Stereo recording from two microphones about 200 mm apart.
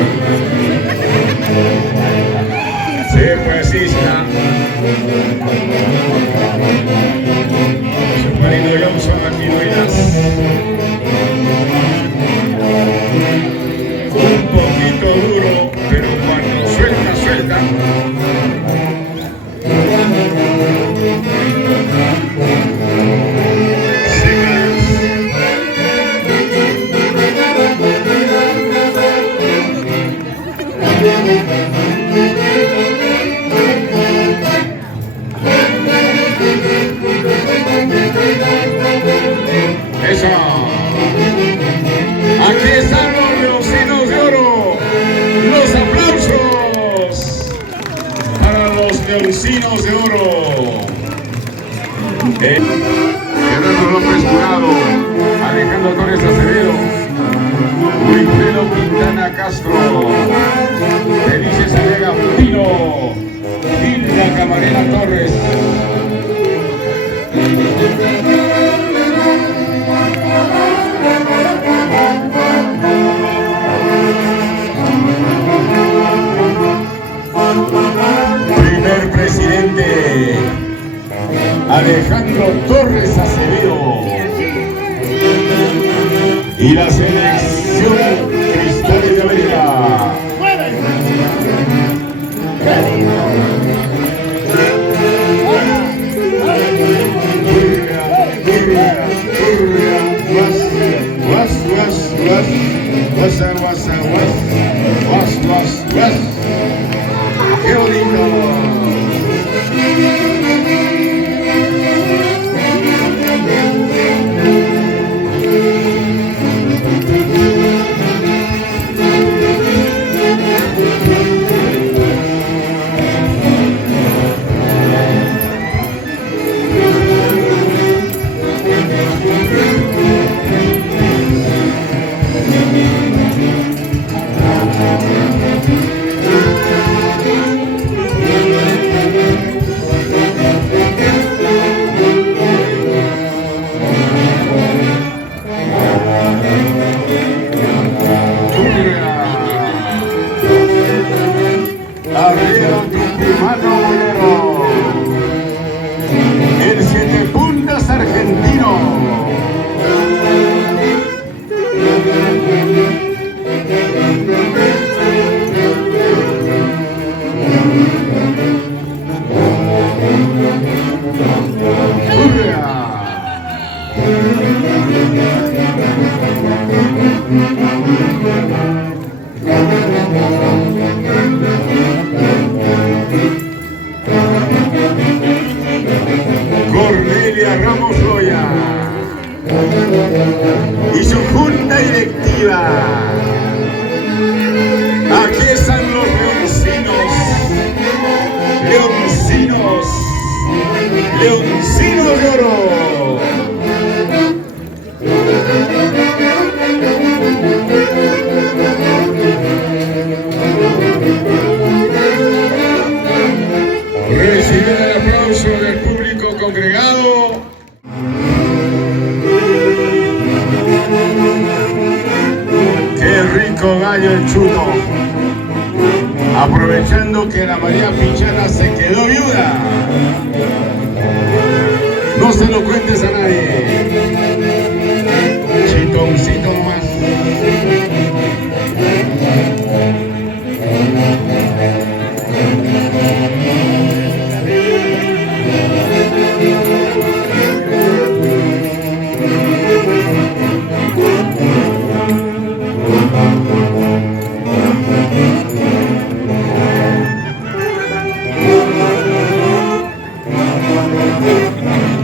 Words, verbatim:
Sempre asista. Su marido y Omso Maquinuelas. Un poquito duro, pero cuando suelta, suelta. Eso. Aquí están los leoncinos de oro. Los aplausos para los leoncinos de oro. Eh, Gerardo López Jurado, Alejandro Torres Acevedo, Wilfredo Quintana Castro, Felices Alega Pino, Hilda Camarena Torres. Primer presidente Alejandro Torres Acevedo y la selección Cristales de América. ¡Qué bonito! El siete puntas argentino. Cornelia Ramos Loya y su junta directiva. Aquí están los leoncinos, leoncinos, leoncinos de oro. Recibe el aplauso del público congregado. ¡Qué rico gallo el chuto! Aprovechando que la María Pichana se quedó viuda. No se lo cuentes a nadie. Chitoncito nomás.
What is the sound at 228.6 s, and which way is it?
Speech, 35° left (ahead or behind).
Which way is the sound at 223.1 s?
5° right (ahead or behind).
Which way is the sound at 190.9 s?
15° left (ahead or behind).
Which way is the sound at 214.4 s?
50° left (ahead or behind).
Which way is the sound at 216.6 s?
60° left (ahead or behind).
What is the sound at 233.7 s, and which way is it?
Music, 60° left (ahead or behind).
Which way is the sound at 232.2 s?
30° left (ahead or behind).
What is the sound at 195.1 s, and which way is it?
Music, 20° left (ahead or behind).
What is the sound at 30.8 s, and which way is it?
Music, 55° left (ahead or behind).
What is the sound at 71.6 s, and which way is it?
Music, 45° left (ahead or behind).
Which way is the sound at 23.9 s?
45° left (ahead or behind).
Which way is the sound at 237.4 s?
50° left (ahead or behind).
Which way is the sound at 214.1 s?
45° left (ahead or behind).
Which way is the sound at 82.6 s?
30° left (ahead or behind).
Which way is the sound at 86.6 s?
35° left (ahead or behind).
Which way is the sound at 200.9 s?
45° left (ahead or behind).